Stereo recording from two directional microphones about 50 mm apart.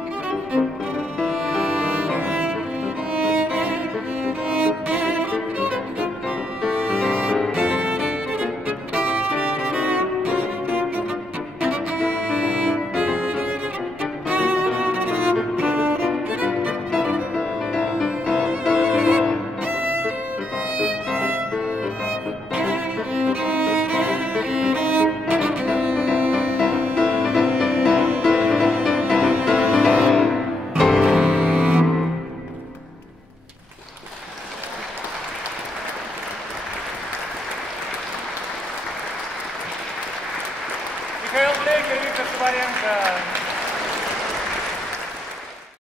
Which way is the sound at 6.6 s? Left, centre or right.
Centre.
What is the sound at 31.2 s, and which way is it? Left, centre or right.
Cello, right.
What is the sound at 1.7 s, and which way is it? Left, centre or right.
Music, right.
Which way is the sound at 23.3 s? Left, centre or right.
Right.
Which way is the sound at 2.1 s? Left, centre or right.
Right.